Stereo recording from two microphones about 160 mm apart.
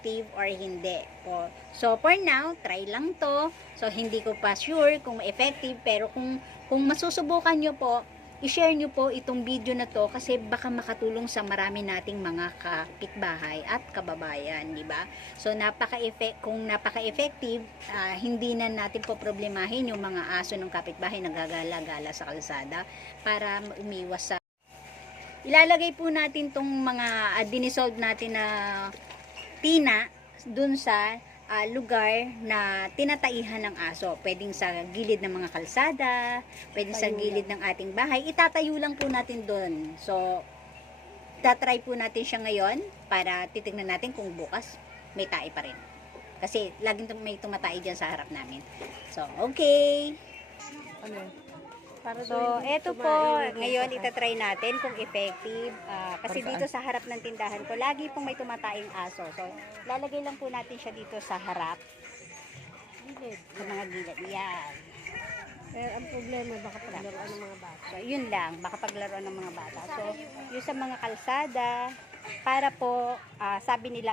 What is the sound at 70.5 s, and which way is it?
A woman's voice, centre (ahead or behind).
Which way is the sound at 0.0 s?
20° right (ahead or behind).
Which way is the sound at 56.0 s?
10° right (ahead or behind).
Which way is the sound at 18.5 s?
25° right (ahead or behind).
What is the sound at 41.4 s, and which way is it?
A woman's voice, 20° right (ahead or behind).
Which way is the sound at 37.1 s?
20° right (ahead or behind).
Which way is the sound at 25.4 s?
15° right (ahead or behind).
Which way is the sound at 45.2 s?
15° right (ahead or behind).